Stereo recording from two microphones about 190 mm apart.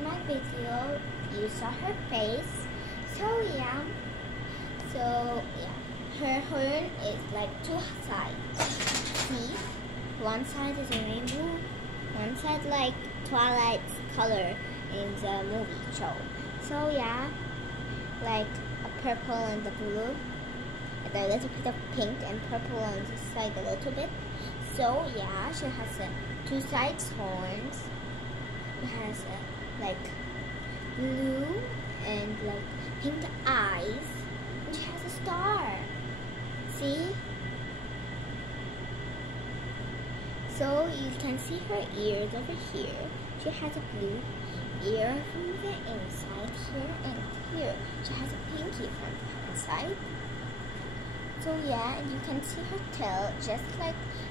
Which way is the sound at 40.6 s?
20° right (ahead or behind).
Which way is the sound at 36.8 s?
25° right (ahead or behind).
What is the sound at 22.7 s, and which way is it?
A woman's voice, 20° right (ahead or behind).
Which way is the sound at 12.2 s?
35° right (ahead or behind).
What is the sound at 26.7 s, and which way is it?
A woman's voice, 20° right (ahead or behind).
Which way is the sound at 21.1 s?
20° right (ahead or behind).